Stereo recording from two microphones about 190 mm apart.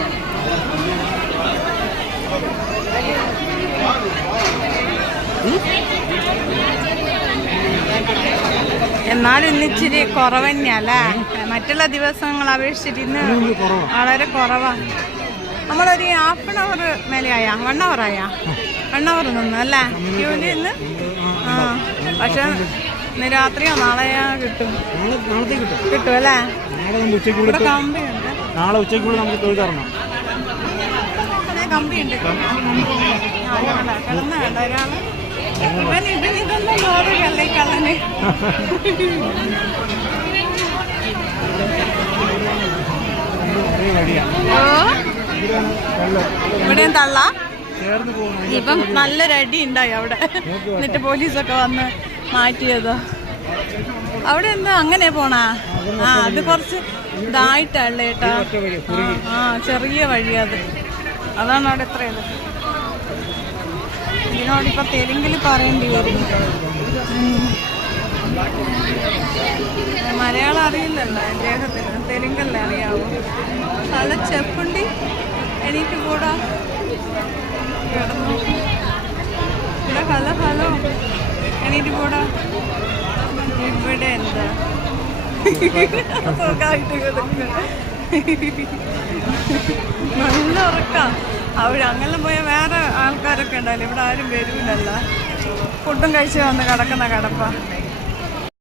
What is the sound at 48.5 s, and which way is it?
A woman's voice, 25° left (ahead or behind).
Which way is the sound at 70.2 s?
Centre (ahead or behind).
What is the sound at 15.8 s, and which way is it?
A woman's voice, 15° left (ahead or behind).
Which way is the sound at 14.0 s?
10° right (ahead or behind).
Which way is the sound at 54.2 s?
20° left (ahead or behind).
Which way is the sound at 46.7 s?
25° left (ahead or behind).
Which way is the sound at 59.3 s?
25° left (ahead or behind).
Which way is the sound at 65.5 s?
25° left (ahead or behind).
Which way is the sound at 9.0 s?
5° left (ahead or behind).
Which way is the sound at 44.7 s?
20° left (ahead or behind).